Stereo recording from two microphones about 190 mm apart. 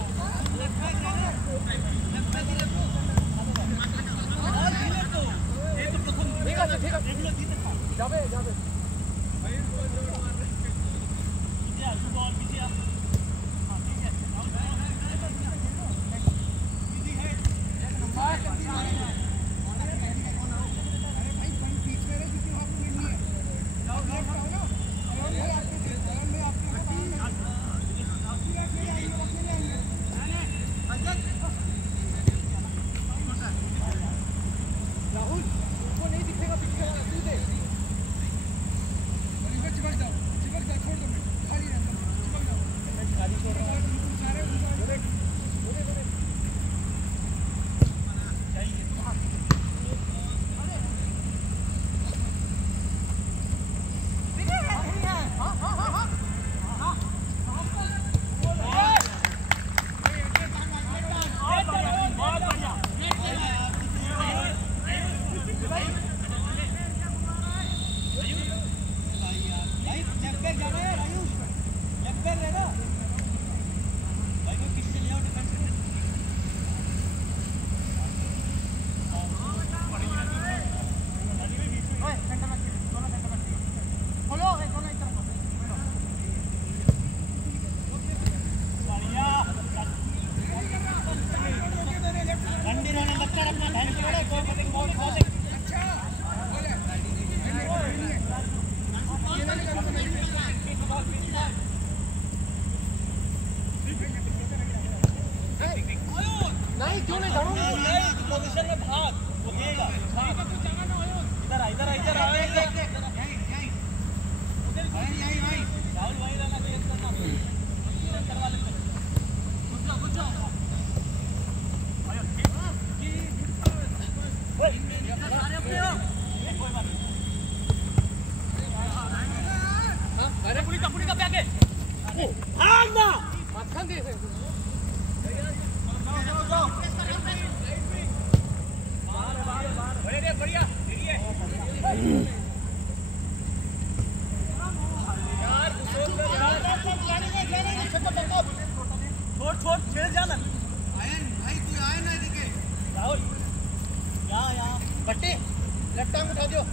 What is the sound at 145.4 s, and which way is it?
Vehicle, 55° left (ahead or behind).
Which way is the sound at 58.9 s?
40° right (ahead or behind).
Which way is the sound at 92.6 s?
35° left (ahead or behind).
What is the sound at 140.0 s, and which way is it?
Vehicle, 60° left (ahead or behind).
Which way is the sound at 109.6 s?
45° right (ahead or behind).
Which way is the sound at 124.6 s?
40° right (ahead or behind).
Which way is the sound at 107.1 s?
35° right (ahead or behind).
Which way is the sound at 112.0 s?
55° right (ahead or behind).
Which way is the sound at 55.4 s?
20° left (ahead or behind).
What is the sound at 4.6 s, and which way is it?
Vehicle, 50° right (ahead or behind).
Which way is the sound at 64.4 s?
15° right (ahead or behind).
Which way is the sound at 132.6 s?
40° right (ahead or behind).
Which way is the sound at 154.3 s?
35° left (ahead or behind).